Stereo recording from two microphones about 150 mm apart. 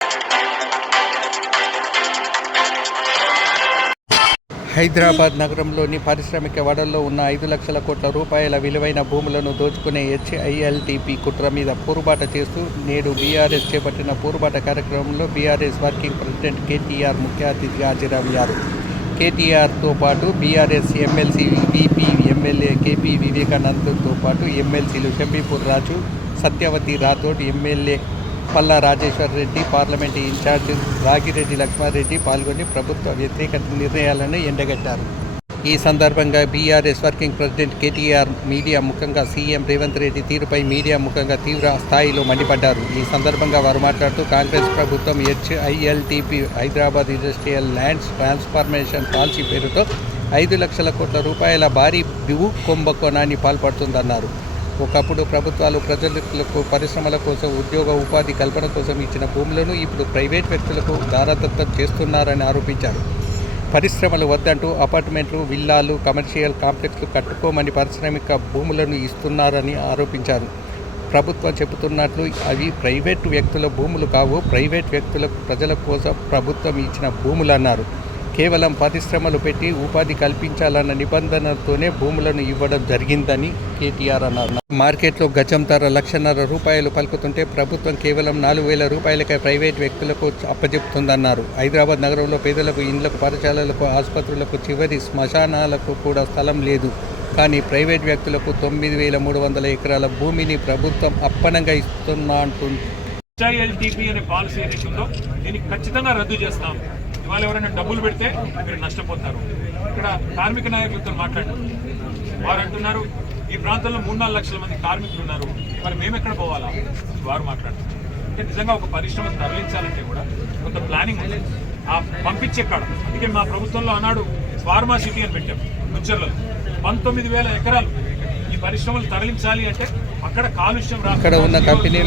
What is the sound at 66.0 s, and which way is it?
Speech, 75° left (ahead or behind).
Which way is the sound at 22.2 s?
70° left (ahead or behind).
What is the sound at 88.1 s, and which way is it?
Speech, 90° left.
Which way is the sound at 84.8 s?
90° left.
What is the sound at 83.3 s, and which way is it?
Speech, 40° left (ahead or behind).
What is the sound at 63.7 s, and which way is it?
Speech, 70° left (ahead or behind).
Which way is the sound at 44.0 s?
90° left.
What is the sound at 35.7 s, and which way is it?
Speech, 90° left.